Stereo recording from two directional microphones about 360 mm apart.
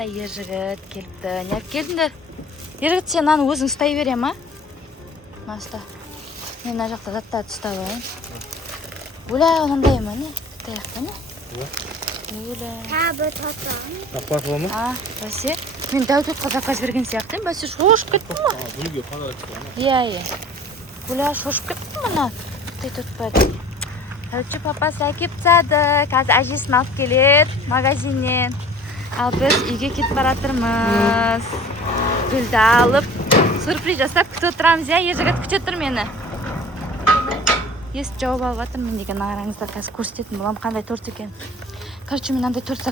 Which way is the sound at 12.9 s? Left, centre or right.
Right.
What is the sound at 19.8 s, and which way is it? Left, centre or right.
A woman's voice, centre.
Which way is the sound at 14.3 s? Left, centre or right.
Centre.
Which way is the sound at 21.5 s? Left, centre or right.
Centre.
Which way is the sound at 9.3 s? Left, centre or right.
Centre.